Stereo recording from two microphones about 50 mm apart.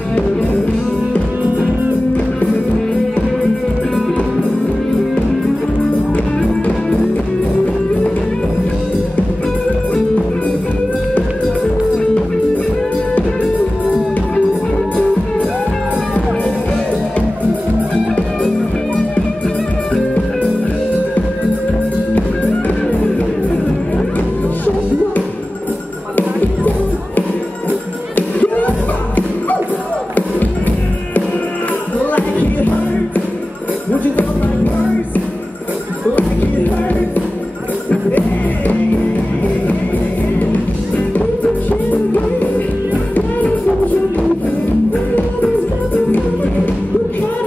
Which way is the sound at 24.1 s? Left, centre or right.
Left.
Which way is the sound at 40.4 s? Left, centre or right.
Left.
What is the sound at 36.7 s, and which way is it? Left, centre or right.
Music, left.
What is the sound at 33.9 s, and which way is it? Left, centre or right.
Music, left.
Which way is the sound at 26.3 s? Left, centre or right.
Left.